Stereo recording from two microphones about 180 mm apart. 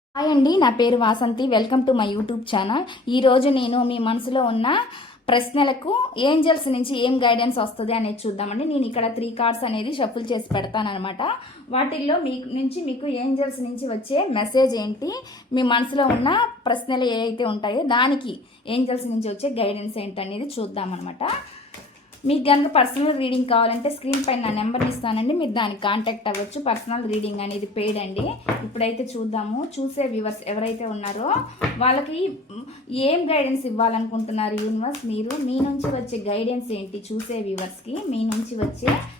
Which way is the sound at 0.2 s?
20° left (ahead or behind).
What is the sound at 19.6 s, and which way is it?
A woman's voice, 30° left (ahead or behind).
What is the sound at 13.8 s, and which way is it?
A woman's voice, 30° left (ahead or behind).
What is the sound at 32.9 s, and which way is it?
A woman's voice, 35° left (ahead or behind).